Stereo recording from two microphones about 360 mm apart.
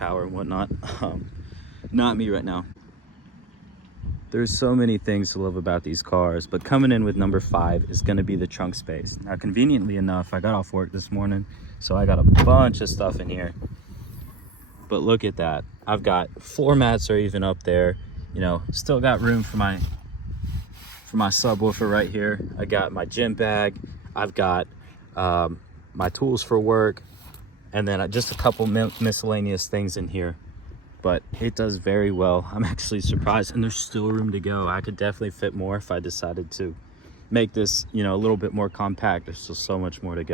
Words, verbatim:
power and whatnot. Um, not me right now. There's so many things to love about these cars, but coming in with number five is going to be the trunk space. Now, conveniently enough, I got off work this morning, so I got a bunch of stuff in here. But look at that. I've got floor mats are even up there. You know, still got room for my for my subwoofer right here. I got my gym bag. I've got um, my tools for work, and then just a couple miscellaneous things in here. But it does very well. I'm actually surprised, and there's still room to go. I could definitely fit more if I decided to make this, you know, a little bit more compact. There's still so much more to go.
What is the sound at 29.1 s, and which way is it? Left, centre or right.
Speech, centre.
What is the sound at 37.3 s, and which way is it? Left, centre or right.
Speech, centre.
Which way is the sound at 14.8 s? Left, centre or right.
Centre.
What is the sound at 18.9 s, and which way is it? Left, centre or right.
Speech, right.